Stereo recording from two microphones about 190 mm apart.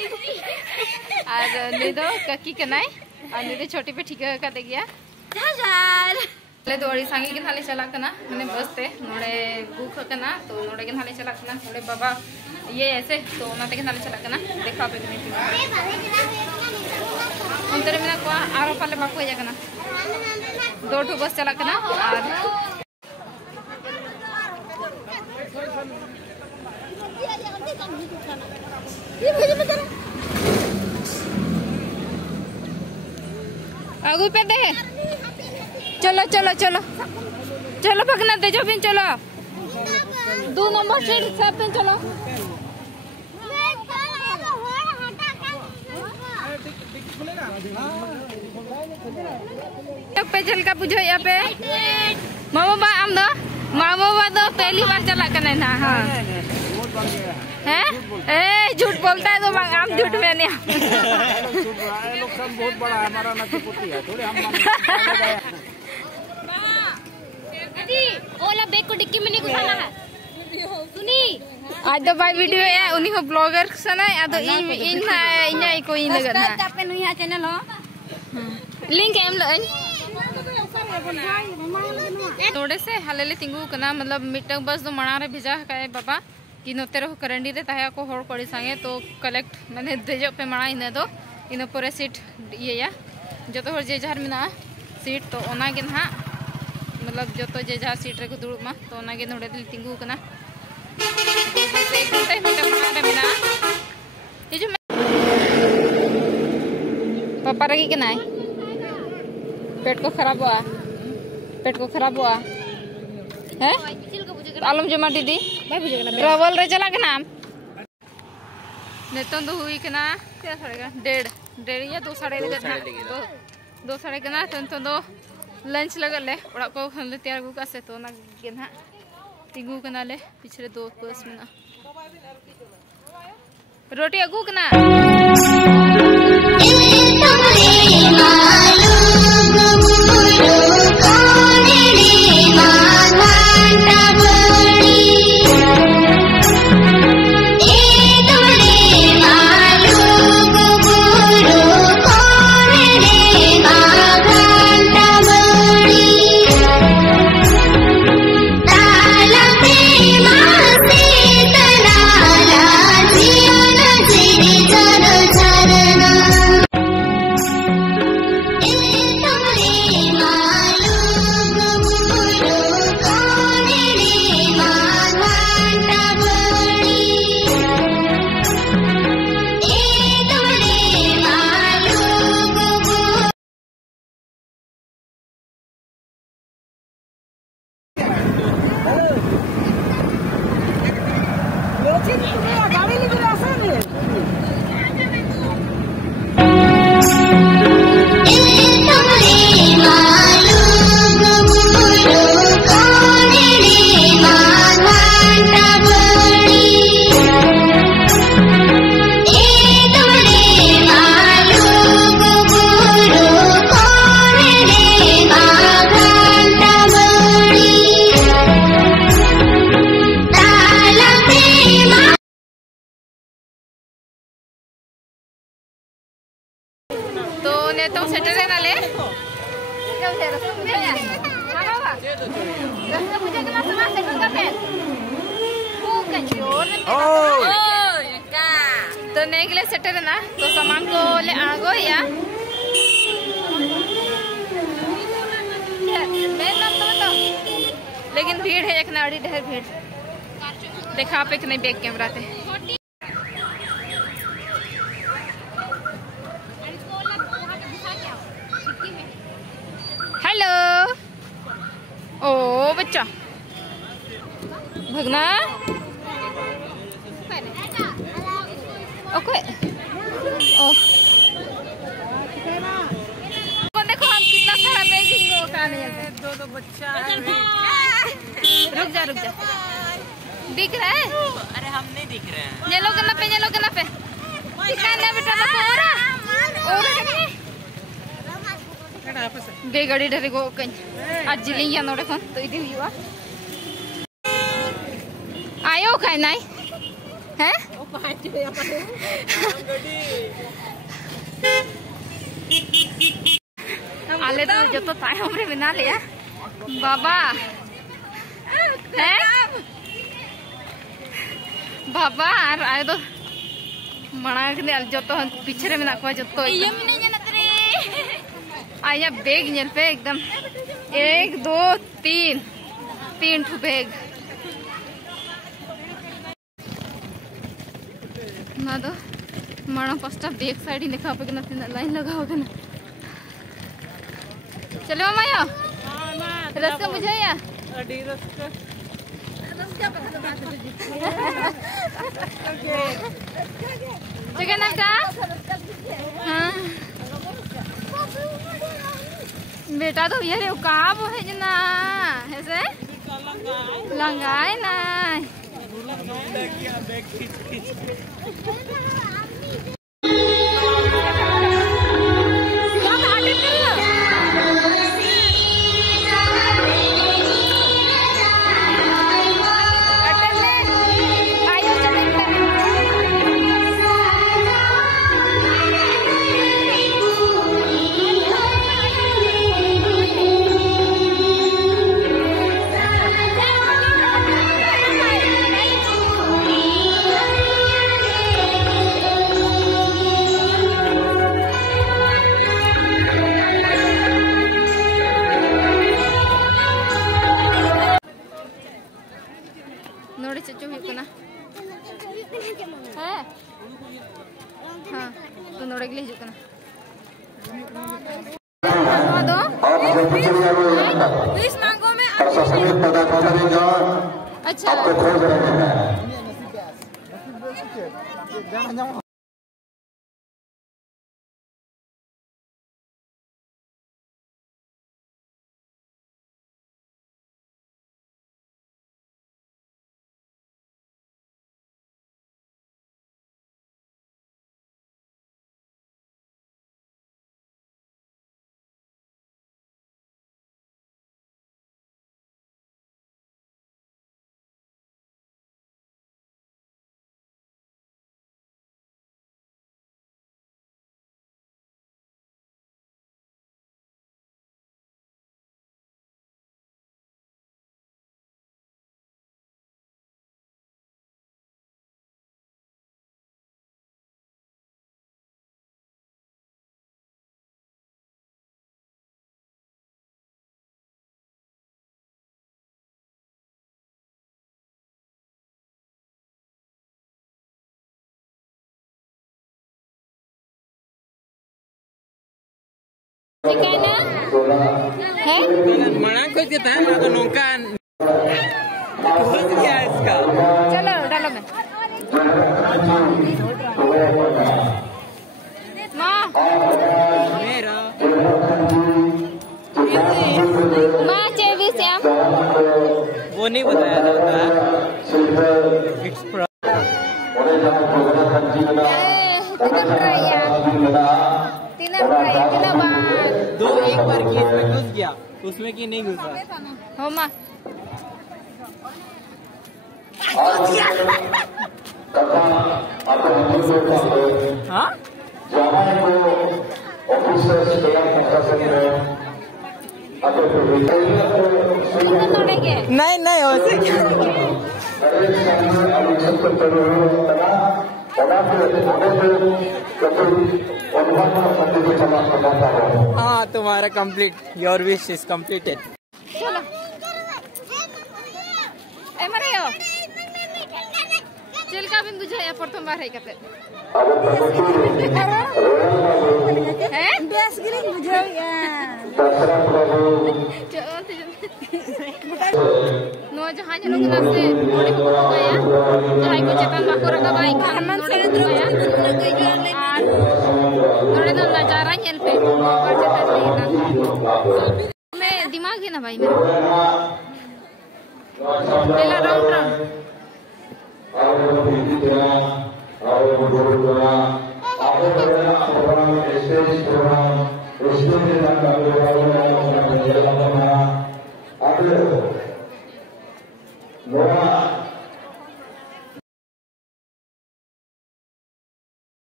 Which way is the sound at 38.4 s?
10° right (ahead or behind).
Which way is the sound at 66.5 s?
30° left (ahead or behind).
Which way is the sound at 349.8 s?
5° left (ahead or behind).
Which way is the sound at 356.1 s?
45° right (ahead or behind).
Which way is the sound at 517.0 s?
Centre (ahead or behind).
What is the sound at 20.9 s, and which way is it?
Speech, centre (ahead or behind).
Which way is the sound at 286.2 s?
15° left (ahead or behind).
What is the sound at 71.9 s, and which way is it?
Speech, 20° left (ahead or behind).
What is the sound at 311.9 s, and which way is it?
Speech, centre (ahead or behind).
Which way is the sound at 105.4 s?
50° right (ahead or behind).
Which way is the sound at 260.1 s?
5° right (ahead or behind).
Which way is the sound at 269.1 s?
35° left (ahead or behind).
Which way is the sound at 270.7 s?
50° left (ahead or behind).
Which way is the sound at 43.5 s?
5° right (ahead or behind).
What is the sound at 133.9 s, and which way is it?
Music, centre (ahead or behind).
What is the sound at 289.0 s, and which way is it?
Speech, 10° left (ahead or behind).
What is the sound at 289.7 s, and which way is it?
A woman's voice, centre (ahead or behind).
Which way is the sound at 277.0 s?
30° right (ahead or behind).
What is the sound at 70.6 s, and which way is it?
Speech, 30° left (ahead or behind).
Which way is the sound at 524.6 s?
10° left (ahead or behind).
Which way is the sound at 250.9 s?
Centre (ahead or behind).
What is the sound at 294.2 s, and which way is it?
Vehicle, 30° left (ahead or behind).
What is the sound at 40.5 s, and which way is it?
Speech, 30° right (ahead or behind).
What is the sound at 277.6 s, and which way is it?
Baby cry, 20° left (ahead or behind).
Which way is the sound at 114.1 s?
10° right (ahead or behind).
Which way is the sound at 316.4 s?
25° right (ahead or behind).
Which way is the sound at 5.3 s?
15° left (ahead or behind).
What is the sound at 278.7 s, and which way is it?
Speech, 15° right (ahead or behind).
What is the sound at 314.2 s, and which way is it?
A woman's voice, 10° left (ahead or behind).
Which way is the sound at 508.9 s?
20° left (ahead or behind).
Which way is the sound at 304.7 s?
10° left (ahead or behind).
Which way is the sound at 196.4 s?
Centre (ahead or behind).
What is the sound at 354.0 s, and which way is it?
Speech, 5° left (ahead or behind).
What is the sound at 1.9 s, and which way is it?
Speech, 5° right (ahead or behind).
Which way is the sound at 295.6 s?
5° right (ahead or behind).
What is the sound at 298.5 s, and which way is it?
Speech, 10° left (ahead or behind).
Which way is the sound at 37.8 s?
10° left (ahead or behind).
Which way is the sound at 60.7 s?
35° left (ahead or behind).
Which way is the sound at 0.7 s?
65° left (ahead or behind).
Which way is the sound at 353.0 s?
30° right (ahead or behind).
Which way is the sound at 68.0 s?
35° right (ahead or behind).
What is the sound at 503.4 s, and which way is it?
Speech, 5° left (ahead or behind).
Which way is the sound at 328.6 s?
Centre (ahead or behind).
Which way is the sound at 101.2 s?
45° left (ahead or behind).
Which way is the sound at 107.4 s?
15° left (ahead or behind).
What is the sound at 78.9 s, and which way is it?
Speech, 30° left (ahead or behind).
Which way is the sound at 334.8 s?
Centre (ahead or behind).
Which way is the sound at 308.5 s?
50° right (ahead or behind).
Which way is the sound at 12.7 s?
5° left (ahead or behind).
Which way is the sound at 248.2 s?
5° right (ahead or behind).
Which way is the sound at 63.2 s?
10° left (ahead or behind).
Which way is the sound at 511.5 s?
15° left (ahead or behind).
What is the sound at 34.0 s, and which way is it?
Speech, 45° left (ahead or behind).